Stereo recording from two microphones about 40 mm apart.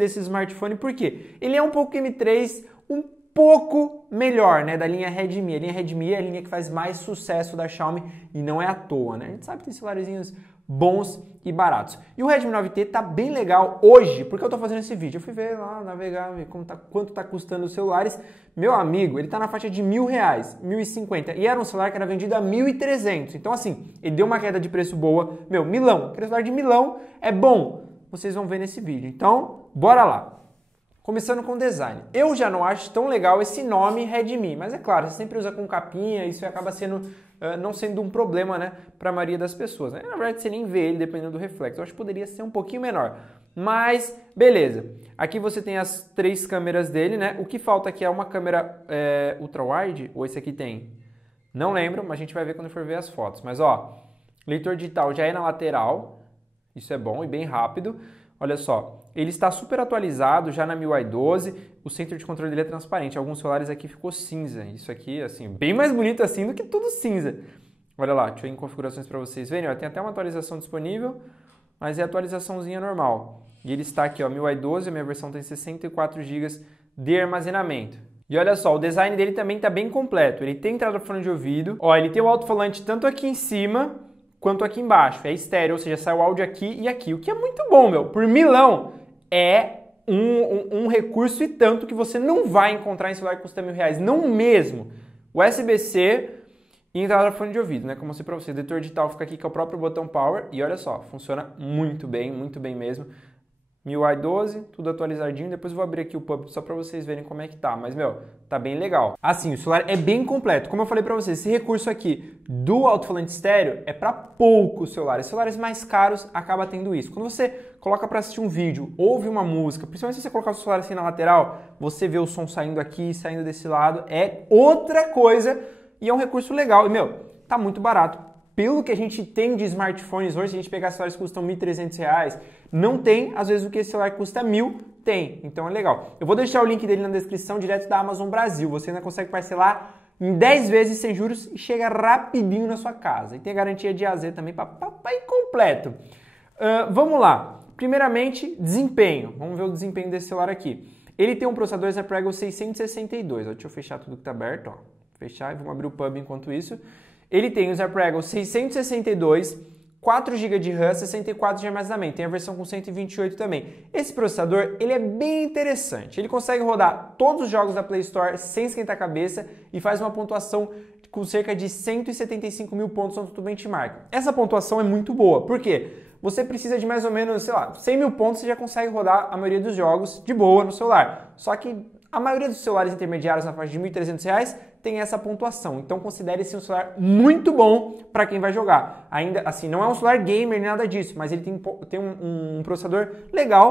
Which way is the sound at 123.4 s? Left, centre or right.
Right.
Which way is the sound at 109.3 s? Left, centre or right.
Right.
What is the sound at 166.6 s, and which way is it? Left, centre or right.
A woman's voice, right.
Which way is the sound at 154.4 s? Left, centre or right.
Right.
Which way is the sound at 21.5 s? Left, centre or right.
Right.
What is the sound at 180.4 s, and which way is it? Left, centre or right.
A woman's voice, right.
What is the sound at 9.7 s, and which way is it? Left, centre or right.
A man's voice, right.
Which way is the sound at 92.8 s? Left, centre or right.
Right.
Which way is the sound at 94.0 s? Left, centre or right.
Centre.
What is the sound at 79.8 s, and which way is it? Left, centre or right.
Speech, right.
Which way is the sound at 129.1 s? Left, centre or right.
Right.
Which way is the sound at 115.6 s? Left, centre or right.
Right.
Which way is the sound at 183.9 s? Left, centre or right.
Centre.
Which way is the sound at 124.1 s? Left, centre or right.
Centre.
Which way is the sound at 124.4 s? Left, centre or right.
Right.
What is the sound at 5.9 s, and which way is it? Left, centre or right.
A man's voice, right.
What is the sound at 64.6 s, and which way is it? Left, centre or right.
Speech, right.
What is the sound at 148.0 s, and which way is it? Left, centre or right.
A woman's voice, right.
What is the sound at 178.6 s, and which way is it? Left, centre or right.
Speech, right.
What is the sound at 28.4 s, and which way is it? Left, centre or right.
Speech, right.